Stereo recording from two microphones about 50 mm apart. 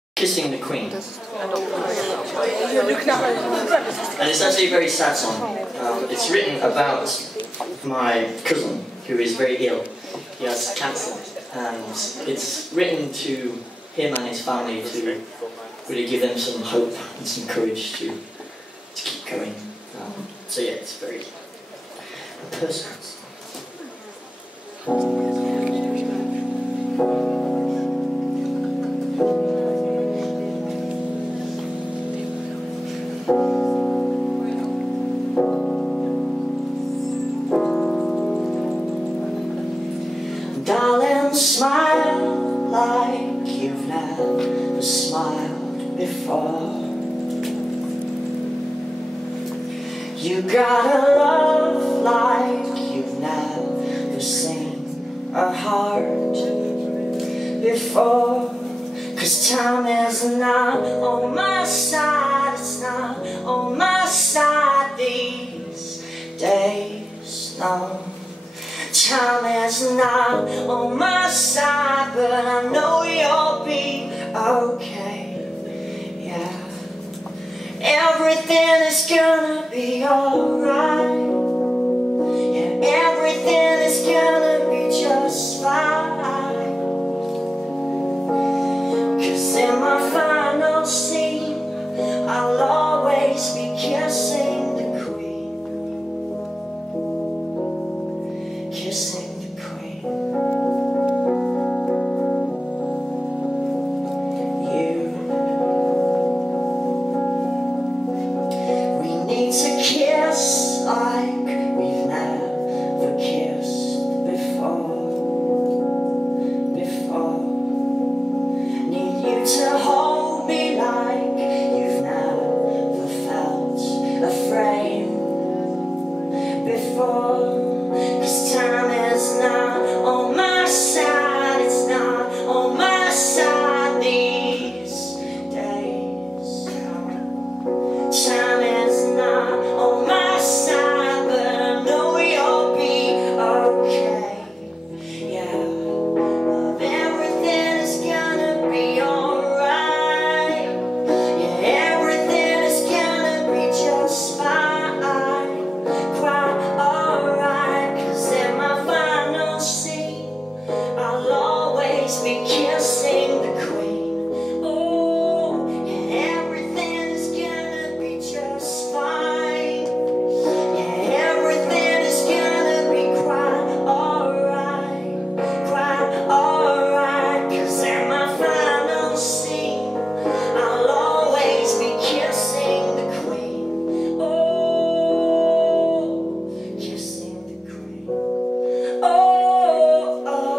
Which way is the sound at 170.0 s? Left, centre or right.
Centre.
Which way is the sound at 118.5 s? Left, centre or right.
Centre.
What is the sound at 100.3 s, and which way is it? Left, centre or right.
Music, centre.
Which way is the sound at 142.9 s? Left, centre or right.
Centre.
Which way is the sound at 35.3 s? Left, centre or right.
Centre.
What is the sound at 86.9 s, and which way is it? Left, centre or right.
Music, centre.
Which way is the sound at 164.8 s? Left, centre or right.
Centre.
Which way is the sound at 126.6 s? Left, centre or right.
Centre.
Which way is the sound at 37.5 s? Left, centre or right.
Centre.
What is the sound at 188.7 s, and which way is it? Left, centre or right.
Music, centre.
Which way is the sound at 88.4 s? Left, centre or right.
Centre.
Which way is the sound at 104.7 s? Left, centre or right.
Centre.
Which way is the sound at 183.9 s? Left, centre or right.
Centre.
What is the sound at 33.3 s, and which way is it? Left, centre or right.
Music, centre.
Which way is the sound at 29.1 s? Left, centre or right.
Centre.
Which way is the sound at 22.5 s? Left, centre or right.
Centre.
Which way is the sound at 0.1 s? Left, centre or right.
Centre.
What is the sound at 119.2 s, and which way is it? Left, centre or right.
Music, centre.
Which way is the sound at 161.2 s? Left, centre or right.
Centre.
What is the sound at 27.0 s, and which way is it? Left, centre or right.
Music, centre.